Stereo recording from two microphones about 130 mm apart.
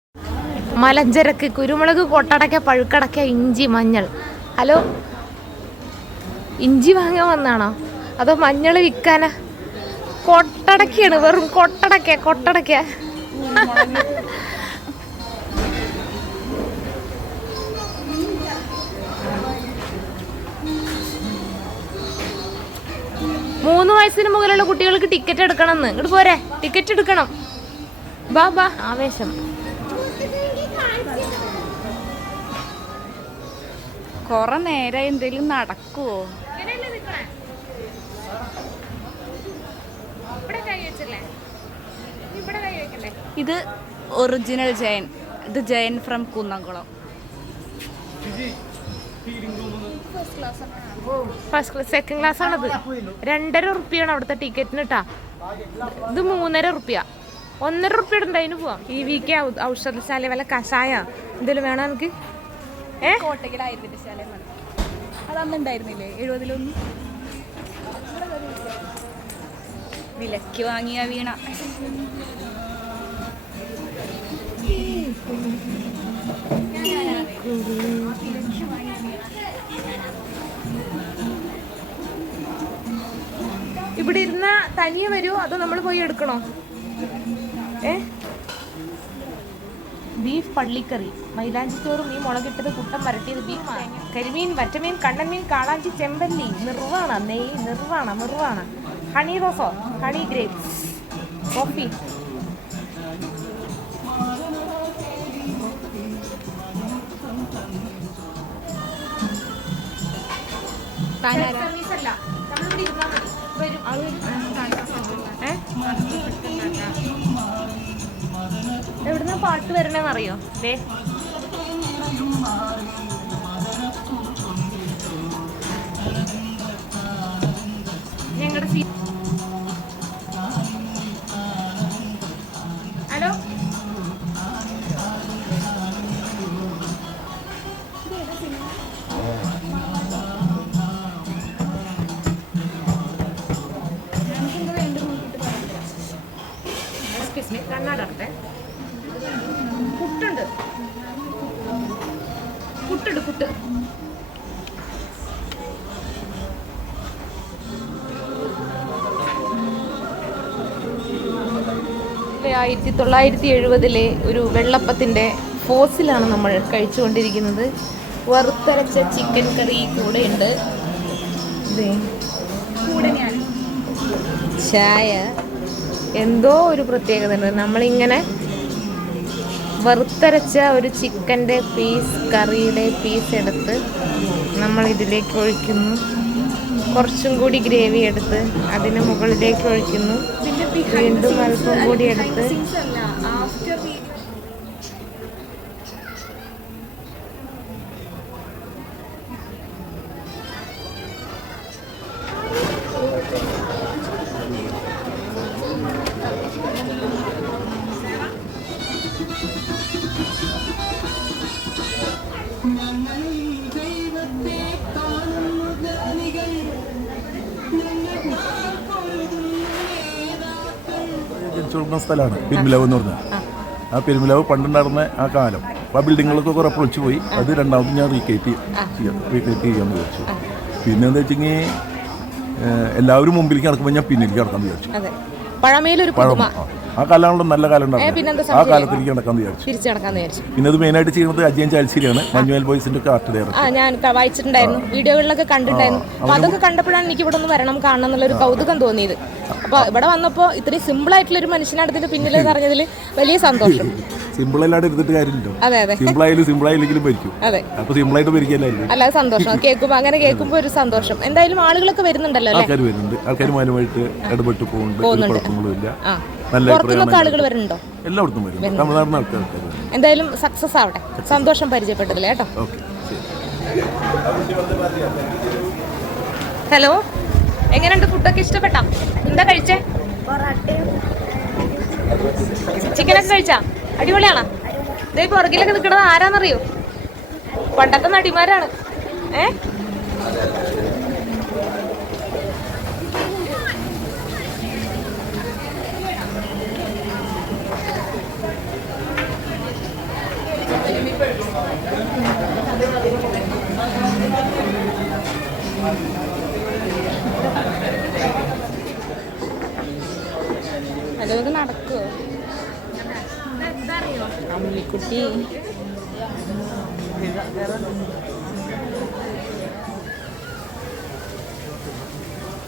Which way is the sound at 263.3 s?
15° right (ahead or behind).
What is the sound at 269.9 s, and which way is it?
A woman's voice, 35° right (ahead or behind).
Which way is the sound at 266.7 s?
40° right (ahead or behind).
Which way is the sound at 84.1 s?
20° right (ahead or behind).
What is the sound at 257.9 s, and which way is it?
Speech, 10° right (ahead or behind).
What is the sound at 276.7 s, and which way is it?
Speech, 15° right (ahead or behind).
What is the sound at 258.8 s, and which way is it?
A woman's voice, 30° right (ahead or behind).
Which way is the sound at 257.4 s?
35° right (ahead or behind).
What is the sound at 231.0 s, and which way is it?
A man's voice, 20° right (ahead or behind).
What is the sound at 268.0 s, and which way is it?
Speech, 15° right (ahead or behind).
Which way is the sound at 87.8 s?
15° right (ahead or behind).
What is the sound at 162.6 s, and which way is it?
Speech, 10° right (ahead or behind).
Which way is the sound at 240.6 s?
15° right (ahead or behind).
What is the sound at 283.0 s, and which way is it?
A woman's voice, 5° right (ahead or behind).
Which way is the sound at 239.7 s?
35° right (ahead or behind).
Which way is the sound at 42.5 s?
10° right (ahead or behind).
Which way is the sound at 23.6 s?
10° right (ahead or behind).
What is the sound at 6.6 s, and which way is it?
Speech, 5° right (ahead or behind).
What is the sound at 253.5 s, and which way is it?
A man's voice, 25° right (ahead or behind).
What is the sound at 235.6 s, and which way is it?
Speech, 35° right (ahead or behind).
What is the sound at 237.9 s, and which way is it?
Speech, 30° right (ahead or behind).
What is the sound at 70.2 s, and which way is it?
Speech, 15° right (ahead or behind).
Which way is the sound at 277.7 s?
Centre (ahead or behind).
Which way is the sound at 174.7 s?
35° right (ahead or behind).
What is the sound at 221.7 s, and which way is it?
A man's voice, 20° right (ahead or behind).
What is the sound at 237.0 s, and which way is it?
A man's voice, 15° right (ahead or behind).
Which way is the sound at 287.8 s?
5° right (ahead or behind).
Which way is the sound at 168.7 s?
35° left (ahead or behind).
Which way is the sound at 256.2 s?
15° right (ahead or behind).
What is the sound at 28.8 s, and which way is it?
A woman's voice, 10° left (ahead or behind).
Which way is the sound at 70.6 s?
Centre (ahead or behind).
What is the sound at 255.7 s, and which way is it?
A woman's voice, 35° right (ahead or behind).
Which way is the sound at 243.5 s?
35° right (ahead or behind).